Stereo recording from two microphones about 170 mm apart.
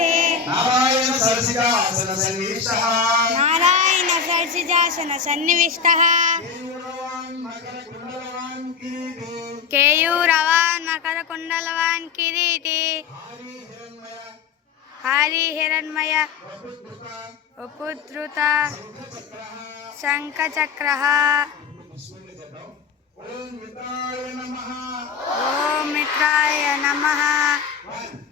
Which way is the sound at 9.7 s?
15° right (ahead or behind).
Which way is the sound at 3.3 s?
40° right (ahead or behind).